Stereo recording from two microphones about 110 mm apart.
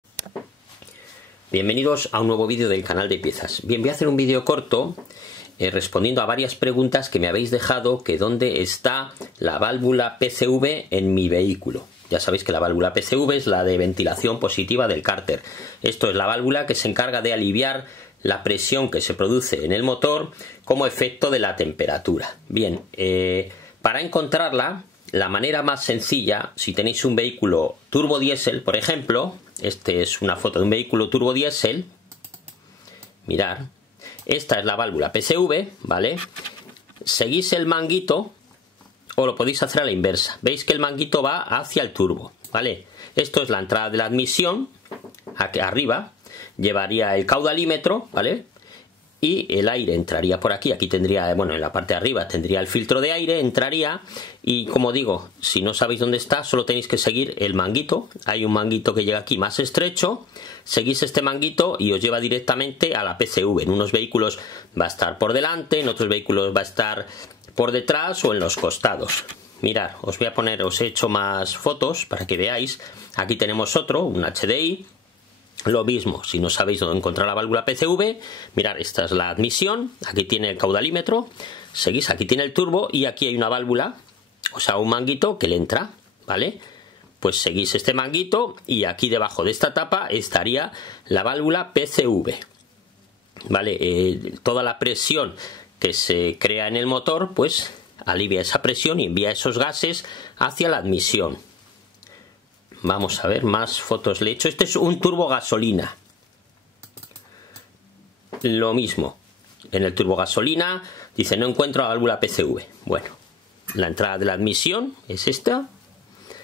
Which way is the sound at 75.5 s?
40° left (ahead or behind).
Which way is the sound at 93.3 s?
40° left (ahead or behind).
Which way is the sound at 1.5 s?
20° left (ahead or behind).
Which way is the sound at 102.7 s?
35° left (ahead or behind).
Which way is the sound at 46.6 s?
30° left (ahead or behind).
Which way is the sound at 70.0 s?
30° left (ahead or behind).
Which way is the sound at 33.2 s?
30° left (ahead or behind).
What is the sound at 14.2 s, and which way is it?
Speech, 20° left (ahead or behind).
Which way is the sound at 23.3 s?
25° left (ahead or behind).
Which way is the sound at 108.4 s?
30° left (ahead or behind).